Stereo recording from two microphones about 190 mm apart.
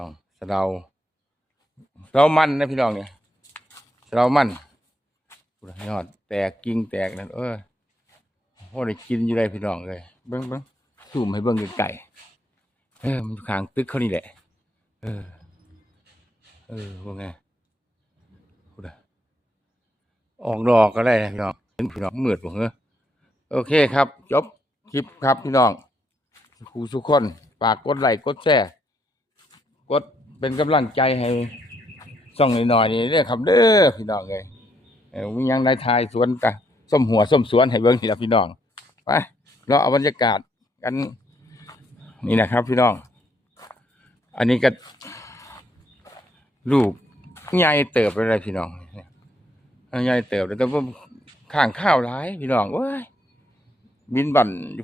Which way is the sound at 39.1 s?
15° left (ahead or behind).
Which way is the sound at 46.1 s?
15° left (ahead or behind).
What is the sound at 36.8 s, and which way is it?
Speech, 20° left (ahead or behind).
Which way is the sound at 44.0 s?
5° left (ahead or behind).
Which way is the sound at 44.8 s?
15° left (ahead or behind).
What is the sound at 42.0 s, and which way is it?
Speech, 5° left (ahead or behind).